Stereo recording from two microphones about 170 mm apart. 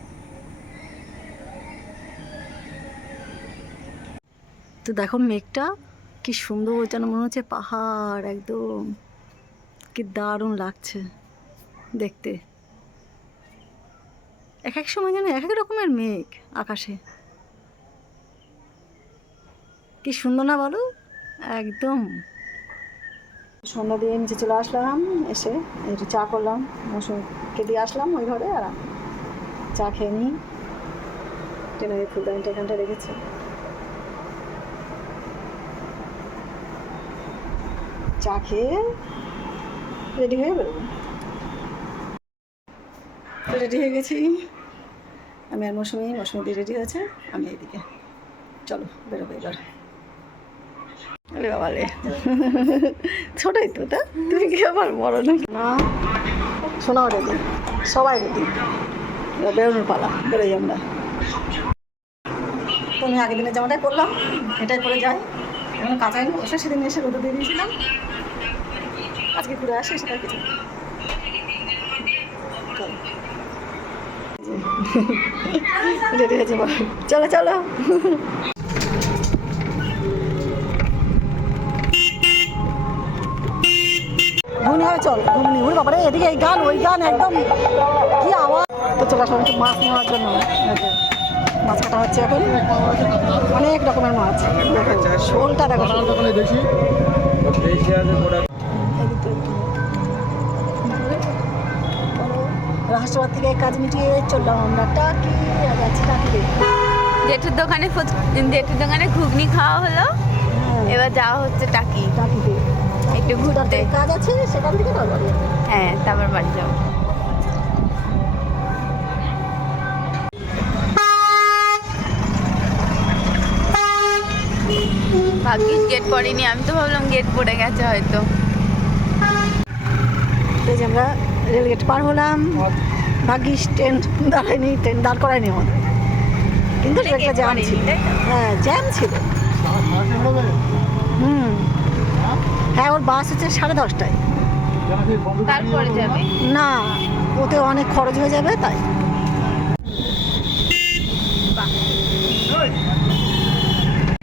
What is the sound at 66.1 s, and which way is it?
A woman's voice, 5° right (ahead or behind).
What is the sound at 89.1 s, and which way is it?
Speech, 10° right (ahead or behind).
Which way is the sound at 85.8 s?
5° left (ahead or behind).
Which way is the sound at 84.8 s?
20° right (ahead or behind).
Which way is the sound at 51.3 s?
5° right (ahead or behind).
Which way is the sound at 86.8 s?
10° right (ahead or behind).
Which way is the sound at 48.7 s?
5° left (ahead or behind).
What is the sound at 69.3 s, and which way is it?
A woman's voice, centre (ahead or behind).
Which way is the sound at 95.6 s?
Centre (ahead or behind).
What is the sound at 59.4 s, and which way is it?
Speech, centre (ahead or behind).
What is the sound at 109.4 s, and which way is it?
Speech, 15° left (ahead or behind).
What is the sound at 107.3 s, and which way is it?
Speech, 15° right (ahead or behind).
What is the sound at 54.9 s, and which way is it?
Speech, centre (ahead or behind).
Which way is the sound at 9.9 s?
5° left (ahead or behind).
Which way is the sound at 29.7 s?
5° left (ahead or behind).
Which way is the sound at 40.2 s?
5° left (ahead or behind).